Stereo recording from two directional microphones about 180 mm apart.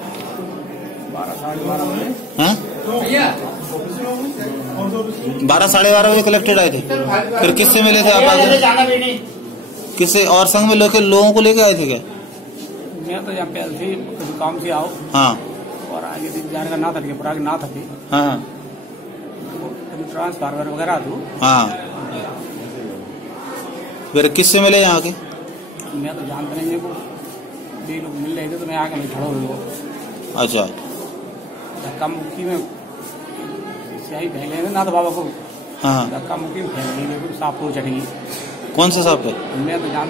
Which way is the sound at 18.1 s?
25° left (ahead or behind).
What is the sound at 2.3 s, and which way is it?
A man's voice, 45° left (ahead or behind).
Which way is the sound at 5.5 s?
50° left (ahead or behind).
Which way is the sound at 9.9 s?
40° left (ahead or behind).